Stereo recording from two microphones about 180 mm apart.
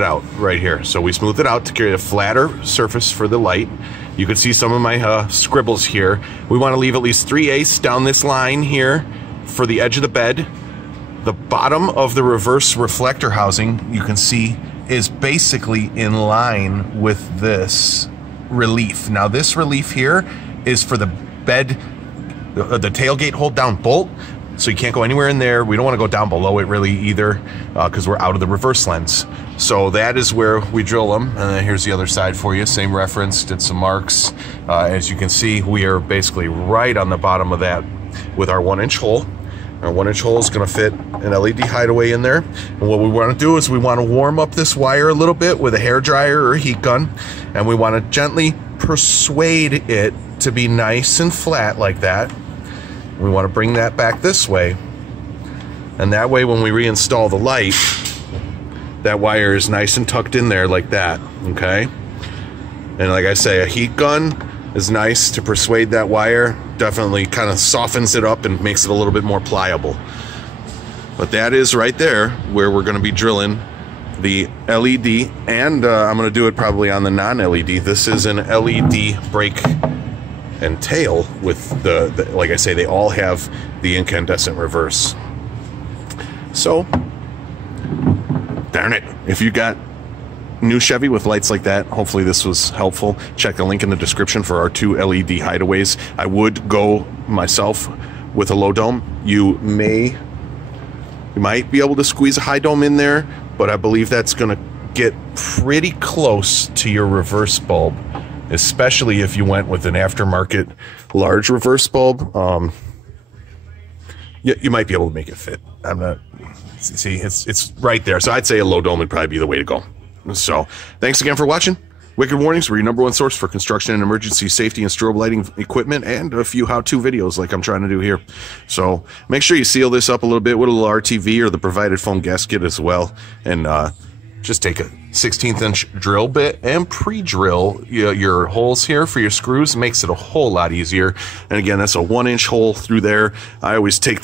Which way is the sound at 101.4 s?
Centre (ahead or behind).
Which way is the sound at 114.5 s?
Centre (ahead or behind).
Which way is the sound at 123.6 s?
5° left (ahead or behind).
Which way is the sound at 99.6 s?
20° left (ahead or behind).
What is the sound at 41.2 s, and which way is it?
A man's voice, centre (ahead or behind).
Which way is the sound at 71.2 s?
Centre (ahead or behind).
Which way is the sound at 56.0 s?
5° left (ahead or behind).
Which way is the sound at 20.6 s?
10° left (ahead or behind).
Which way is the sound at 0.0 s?
5° left (ahead or behind).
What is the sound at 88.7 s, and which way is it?
Speech, 5° right (ahead or behind).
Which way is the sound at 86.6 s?
10° right (ahead or behind).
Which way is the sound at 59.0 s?
5° left (ahead or behind).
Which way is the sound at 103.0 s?
Centre (ahead or behind).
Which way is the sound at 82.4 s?
Centre (ahead or behind).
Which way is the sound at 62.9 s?
5° left (ahead or behind).